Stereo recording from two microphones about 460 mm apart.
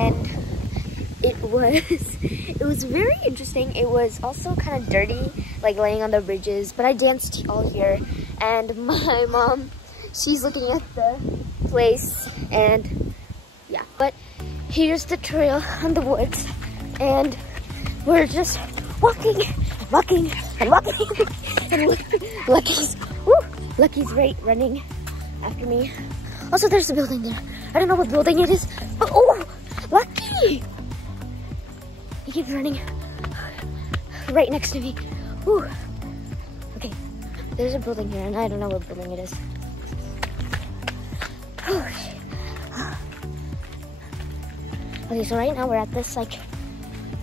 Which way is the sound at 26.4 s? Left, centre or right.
Centre.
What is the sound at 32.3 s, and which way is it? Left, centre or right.
Music, centre.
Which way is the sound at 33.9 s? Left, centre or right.
Centre.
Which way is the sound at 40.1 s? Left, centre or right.
Centre.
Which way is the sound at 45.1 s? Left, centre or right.
Centre.